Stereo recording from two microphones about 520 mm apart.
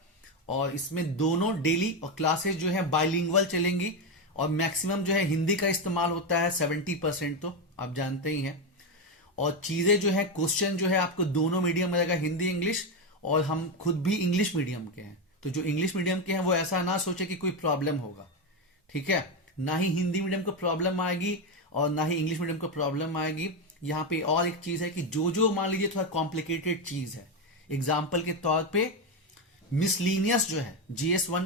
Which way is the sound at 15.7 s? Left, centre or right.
Left.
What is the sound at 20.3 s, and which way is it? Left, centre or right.
Speech, left.